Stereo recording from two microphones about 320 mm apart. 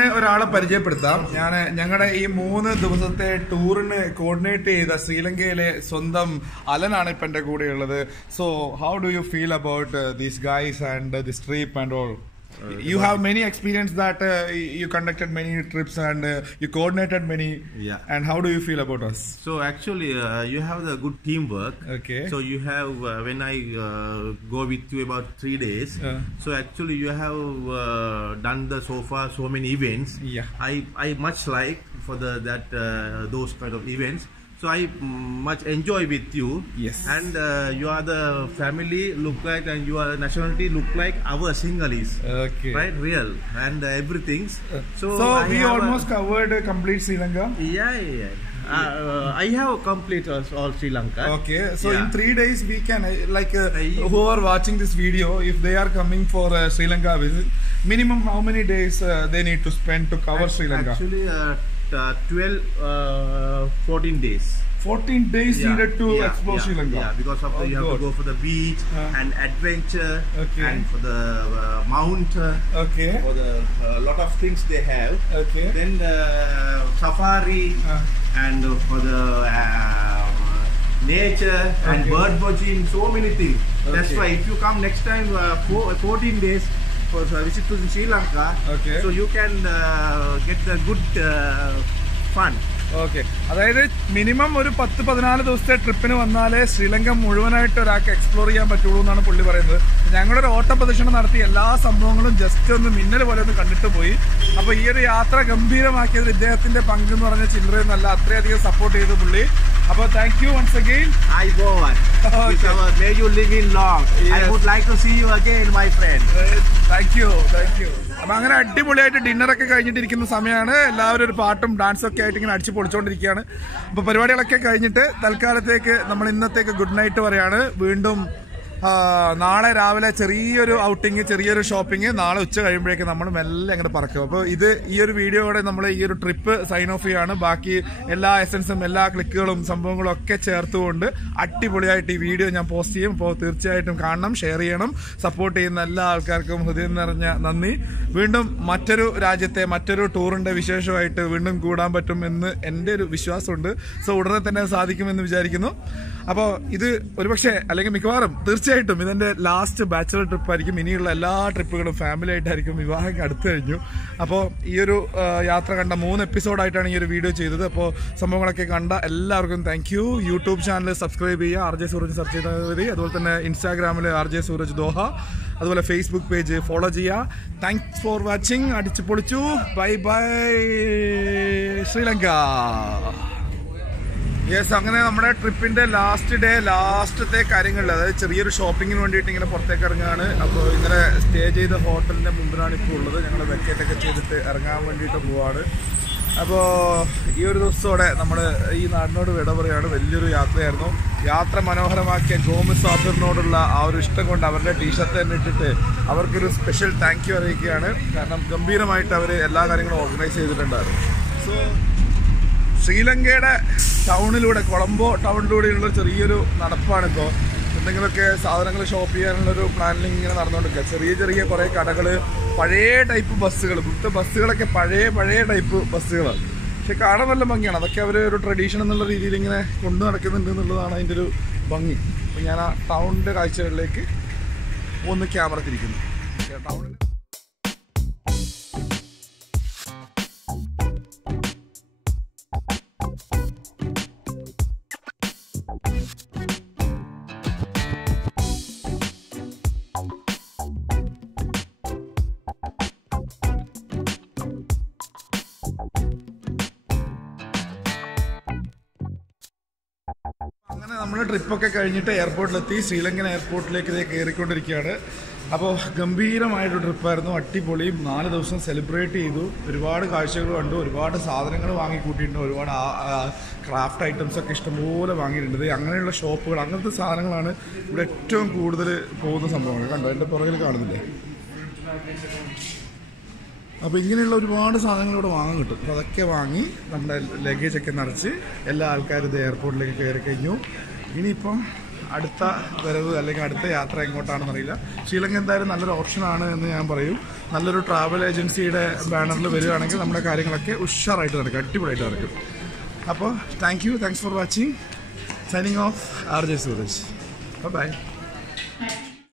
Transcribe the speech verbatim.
ഒരാളെ പരിചയപ്പെടുത്താം. ഞാൻ ഞങ്ങളുടെ ഈ മൂന്ന് ദിവസത്തെ ടൂറിന് കോർഡിനേറ്റ് ചെയ്ത ശ്രീലങ്കയിലെ സ്വന്തം അലനാണ് ഇപ്പൊ എന്റെ കൂടെ ഉള്ളത്. So how do you feel about these guys and this trip and all? You have many experience that uh, you conducted many trips and uh, you coordinated many. Yeah. And how do you feel about us? So actually, uh, you have the good teamwork. Okay. So you have uh, when I uh, go with you about three days. Uh. So actually, you have uh, done the so far so many events. Yeah. I I much like for the that uh, those kind of events. So I much enjoy with you. Yes. And uh, you are the family look like, and you are nationality look like our Sinhalese. Okay. Right, real and uh, everything. So, so we almost a, covered uh, complete Sri Lanka. Yeah, yeah. Uh, uh, I have complete all Sri Lanka. Okay, so yeah. In three days we can uh, like uh, uh, who are watching this video, if they are coming for uh, Sri Lanka visit, minimum how many days uh, they need to spend to cover Sri Lanka? Actually. Uh, Uh, twelve, uh, fourteen days. fourteen days yeah. needed to yeah. explore yeah. Sri Lanka. Yeah, because of the, oh, you have God. to go for the beach uh. and adventure okay. and for the uh, mount. Okay. For the uh, lot of things they have. Okay. Then the safari uh. and uh, for the uh, nature okay. and bird watching, so many things. Okay. That's why if you come next time, uh, for fourteen days. For visit to Sri Lanka, okay. So you can uh, get the good uh, fun. Okay. അതായത് minimum ഒരു പത്ത് പതിനാല് ദിവസത്തെ ട്രിപ്പിന് വന്നാലേ ശ്രീലങ്ക മുഴുവനായിട്ട് ഒരാൾക്ക് explore ചെയ്യാൻ പറ്റുള്ളൂ എന്നാണ് പുള്ളി പറയുന്നത്. ഞങ്ങളുടെ ഒരു ഓട്ട പ്രദക്ഷിണം നടത്തി എല്ലാ സംഭവങ്ങളും ജസ്റ്റ് ഒന്ന് മിന്നൽ പോലെ ഒന്ന് കണ്ടിട്ട് പോയി. അപ്പോൾ ഈ ഒരു യാത്ര ഗംഭീരമാക്കിയത് ഇദ്ദേഹത്തിന്റെ പങ്ക് എന്ന് പറഞ്ഞ ചില്ലറയൊന്നല്ല, അത്രയധികം സപ്പോർട്ട് ചെയ്തു പുള്ളി. അപ്പോൾ thank you once again. I go on. Okay. May you live in long. Yes. I would like to see you again, my friend. Thank you, thank you. അപ്പൊ അങ്ങനെ അടിപൊളിയായിട്ട് ഡിന്നറൊക്കെ കഴിഞ്ഞിട്ടിരിക്കുന്ന സമയമാണ്. എല്ലാവരും ഒരു പാട്ടും ഡാൻസും ഒക്കെ ആയിട്ട് ഇങ്ങനെ അടിച്ചു പൊളിച്ചുകൊണ്ടിരിക്കുകയാണ്. അപ്പൊ പരിപാടികളൊക്കെ കഴിഞ്ഞിട്ട് തൽക്കാലത്തേക്ക് നമ്മൾ ഇന്നത്തേക്ക് ഗുഡ് നൈറ്റ് പറയാണ്. വീണ്ടും നാളെ രാവിലെ ചെറിയൊരു ഔട്ടിങ്, ചെറിയൊരു ഷോപ്പിംഗ്, നാളെ ഉച്ച കഴിയുമ്പോഴേക്കും നമ്മൾ മെല്ലെ അങ്ങോട്ട് പറക്കും. അപ്പോൾ ഇത് ഈ ഒരു വീഡിയോയോടെ നമ്മൾ ഈ ഒരു ട്രിപ്പ് സൈൻ ഓഫ് ചെയ്യാണ്. ബാക്കി എല്ലാ എസൻസും എല്ലാ ക്ലിക്കുകളും സംഭവങ്ങളും ഒക്കെ ചേർത്തുകൊണ്ട് അടിപൊളിയായിട്ട് ഈ വീഡിയോ ഞാൻ പോസ്റ്റ് ചെയ്യും. അപ്പോൾ തീർച്ചയായിട്ടും കാണണം, ഷെയർ ചെയ്യണം. സപ്പോർട്ട് ചെയ്യുന്ന എല്ലാ ആൾക്കാർക്കും ഹൃദയം നിറഞ്ഞ നന്ദി. വീണ്ടും മറ്റൊരു രാജ്യത്തെ മറ്റൊരു ടൂറിന്റെ വിശേഷമായിട്ട് വീണ്ടും കൂടാൻ പറ്റും എന്ന് എൻ്റെ ഒരു വിശ്വാസമുണ്ട്. സോ ഉടനെ തന്നെ സാധിക്കുമെന്ന് വിചാരിക്കുന്നു. അപ്പോൾ ഇത് ഒരുപക്ഷെ അല്ലെങ്കിൽ മിക്കവാറും തീർച്ചയായിട്ടും ഇതെന്റെ ലാസ്റ്റ് ബാച്ചലർ ട്രിപ്പ് ആയിരിക്കും. ഇനിയുള്ള എല്ലാ ട്രിപ്പുകളും ഫാമിലി ആയിട്ടായിരിക്കും. വിവാഹം അടുത്തു കഴിഞ്ഞു. അപ്പോൾ ഈ ഒരു യാത്ര കണ്ട മൂന്ന് എപ്പിസോഡായിട്ടാണ് ഈ ഒരു വീഡിയോ ചെയ്തത്. അപ്പോൾ സംഭവങ്ങളൊക്കെ കണ്ട എല്ലാവർക്കും thank you. YouTube channel subscribe ചെയ്യുക, ആർ ജെ സൂരജ് സെർച്ച് ചെയ്താൽ മതി. അതുപോലെ തന്നെ ഇൻസ്റ്റാഗ്രാമിൽ ആർ ജെ സൂരജ് ദോഹ, അതുപോലെ ഫേസ്ബുക്ക് പേജ് ഫോളോ ചെയ്യുക. Thanks for watching. അടിച്ചു പൊളിച്ചു. Bye bye Sri Lanka. യെസ്, അങ്ങനെ നമ്മുടെ ട്രിപ്പിന്റെ ലാസ്റ്റ് ഡേ ലാസ്റ്റത്തെ കാര്യങ്ങളിൽ, അതായത് ചെറിയൊരു ഷോപ്പിങ്ങിന് വേണ്ടിയിട്ട് ഇങ്ങനെ പുറത്തേക്ക് ഇറങ്ങുകയാണ്. അപ്പോൾ ഇന്നലെ സ്റ്റേ ചെയ്ത ഹോട്ടലിന്റെ മുമ്പിലാണ് ഇപ്പോൾ ഉള്ളത്. ഞങ്ങൾ വെക്കേറ്റൊക്കെ ചെയ്തിട്ട് ഇറങ്ങാൻ വേണ്ടിയിട്ട് പോവാണ്. അപ്പോൾ ഈ ഒരു ദിവസത്തോടെ നമ്മൾ ഈ നാടിനോട് വിട പറയുകയാണ്. വലിയൊരു യാത്രയായിരുന്നു. യാത്ര മനോഹരമാക്കിയ ഗോമസ് സാഫിറിനോടുള്ള ആ ഒരു ഇഷ്ടം കൊണ്ട് അവരുടെ ടീഷർട്ട് തന്നെ ഇട്ടിട്ട് അവർക്കൊരു സ്പെഷ്യൽ താങ്ക് യു അറിയിക്കുകയാണ്. കാരണം ഗംഭീരമായിട്ട് അവർ എല്ലാ കാര്യങ്ങളും ഓർഗനൈസ് ചെയ്തിട്ടുണ്ടായിരുന്നു. സോ ശ്രീലങ്കയുടെ ടൗണിലൂടെ, കൊളംബോ ടൗണിലൂടെയുള്ള ചെറിയൊരു നടപ്പാണിപ്പോൾ. എന്തെങ്കിലുമൊക്കെ സാധനങ്ങൾ ഷോപ്പ് ചെയ്യാനുള്ളൊരു പ്ലാനിങ് ഇങ്ങനെ നടന്നുകൊണ്ടിരിക്കുക. ചെറിയ ചെറിയ കുറേ കടകൾ, പഴയ ടൈപ്പ് ബസ്സുകൾ, ഇവിടുത്തെ ബസ്സുകളൊക്കെ പഴയ പഴയ ടൈപ്പ് ബസ്സുകളാണ്. പക്ഷെ കാണാൻ നല്ല ഭംഗിയാണ്. അതൊക്കെ അവർ ഒരു ട്രഡീഷൻ എന്നുള്ള രീതിയിൽ ഇങ്ങനെ കൊണ്ടു നടക്കുന്നുണ്ട് എന്നുള്ളതാണ് അതിൻ്റെ ഒരു ഭംഗി. അപ്പോൾ ഞാൻ ആ ടൗണിൻ്റെ കാഴ്ചകളിലേക്ക് ഒന്ന് ക്യാമറ തിരിക്കുന്നു. ടൗണിൽ നമ്മുടെ ട്രിപ്പൊക്കെ കഴിഞ്ഞിട്ട് എയർപോർട്ടിലെത്തി. ശ്രീലങ്കൻ എയർപോർട്ടിലേക്ക് ഇതേ കയറിക്കൊണ്ടിരിക്കുകയാണ്. അപ്പോൾ ഗംഭീരമായൊരു ട്രിപ്പായിരുന്നു. അടിപൊളിയും. നാല് ദിവസം സെലിബ്രേറ്റ് ചെയ്തു. ഒരുപാട് കാഴ്ചകൾ കണ്ടു. ഒരുപാട് സാധനങ്ങൾ വാങ്ങിക്കൂട്ടിയിട്ടുണ്ട്. ഒരുപാട് ക്രാഫ്റ്റ് ഐറ്റംസ് ഒക്കെ ഇഷ്ടംപോലെ വാങ്ങിയിട്ടുണ്ട്. അങ്ങനെയുള്ള ഷോപ്പുകൾ, അങ്ങനത്തെ സാധനങ്ങളാണ് ഇവിടെ ഏറ്റവും കൂടുതൽ പോകുന്ന സംഭവങ്ങൾ. കണ്ടോ, എൻ്റെ പുറകിൽ കാണുന്നില്ലേ? അപ്പോൾ ഇങ്ങനെയുള്ള ഒരുപാട് സാധനങ്ങൾ ഇവിടെ വാങ്ങാൻ കിട്ടും. അപ്പോൾ അതൊക്കെ വാങ്ങി നമ്മുടെ ലഗേജൊക്കെ നിറച്ച് എല്ലാ ആൾക്കാരും ഇത് എയർപോർട്ടിലേക്ക് കയറി കഴിഞ്ഞു. ഇനിയിപ്പം അടുത്ത വരവ് അല്ലെങ്കിൽ അടുത്ത യാത്ര എങ്ങോട്ടാണെന്ന് അറിയില്ല. ശ്രീലങ്ക എന്തായാലും നല്ലൊരു ഓപ്ഷനാണ് എന്ന് ഞാൻ പറയും. നല്ലൊരു ട്രാവൽ ഏജൻസിയുടെ ബാനറിൽ വരികയാണെങ്കിൽ നമ്മുടെ കാര്യങ്ങളൊക്കെ ഉഷാറായിട്ട് നടക്കും, അടിപൊളിയായിട്ട് നടക്കും. അപ്പോൾ thank you. Thanks for watching. Signing off, R J Sooraj. By.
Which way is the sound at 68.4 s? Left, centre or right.
Centre.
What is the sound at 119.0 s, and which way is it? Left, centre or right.
A man's voice, centre.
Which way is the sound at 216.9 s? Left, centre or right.
Centre.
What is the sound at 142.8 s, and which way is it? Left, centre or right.
Speech, centre.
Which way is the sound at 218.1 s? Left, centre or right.
Centre.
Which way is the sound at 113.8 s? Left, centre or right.
Centre.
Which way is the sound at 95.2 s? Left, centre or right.
Centre.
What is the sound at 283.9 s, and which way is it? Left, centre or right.
A man's voice, centre.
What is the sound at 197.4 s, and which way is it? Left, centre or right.
Speech, centre.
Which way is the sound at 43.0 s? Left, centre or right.
Centre.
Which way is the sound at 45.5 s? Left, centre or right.
Centre.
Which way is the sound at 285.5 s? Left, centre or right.
Centre.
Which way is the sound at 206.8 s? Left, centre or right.
Centre.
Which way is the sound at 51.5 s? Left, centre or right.
Centre.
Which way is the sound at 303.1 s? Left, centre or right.
Centre.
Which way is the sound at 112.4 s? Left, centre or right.
Centre.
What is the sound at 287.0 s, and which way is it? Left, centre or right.
A man's voice, centre.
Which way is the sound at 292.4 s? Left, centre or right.
Centre.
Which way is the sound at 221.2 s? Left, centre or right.
Centre.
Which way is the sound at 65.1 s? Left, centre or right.
Centre.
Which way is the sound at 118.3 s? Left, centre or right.
Centre.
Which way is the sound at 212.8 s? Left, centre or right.
Centre.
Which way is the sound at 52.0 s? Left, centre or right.
Centre.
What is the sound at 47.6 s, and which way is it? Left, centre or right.
Speech, centre.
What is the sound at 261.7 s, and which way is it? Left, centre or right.
Speech, centre.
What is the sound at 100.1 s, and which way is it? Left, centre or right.
Speech, centre.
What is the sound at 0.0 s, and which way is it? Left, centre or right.
A man's voice, centre.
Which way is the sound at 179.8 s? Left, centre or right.
Centre.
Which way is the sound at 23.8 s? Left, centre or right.
Centre.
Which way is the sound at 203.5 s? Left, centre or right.
Centre.